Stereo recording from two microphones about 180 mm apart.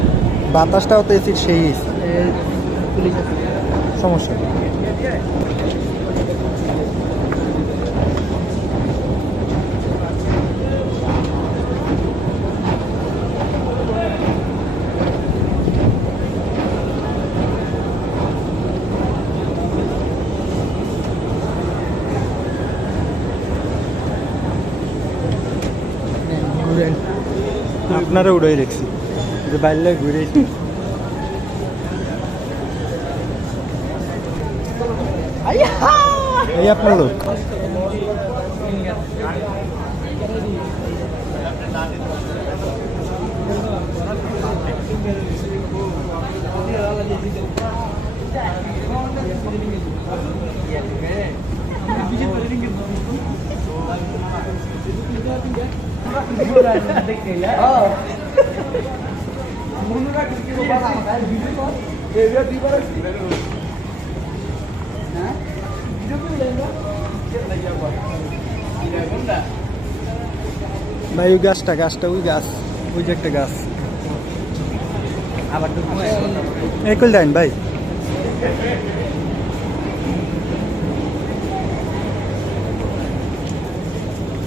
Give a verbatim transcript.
বাতাসটাও তো এসির সেই সমস্যা। আপনারা উড়াই রেখছি যে বাইরে ঘুরে এই আপনার লোক ভাই ওই গাছটা গাছটা ওই গাছ ওই যে একটা গাছ আবার এই কল দেন ভাই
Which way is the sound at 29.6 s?
5° left (ahead or behind).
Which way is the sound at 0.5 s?
10° left (ahead or behind).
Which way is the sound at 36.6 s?
25° left (ahead or behind).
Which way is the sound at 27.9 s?
5° left (ahead or behind).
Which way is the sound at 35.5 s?
5° left (ahead or behind).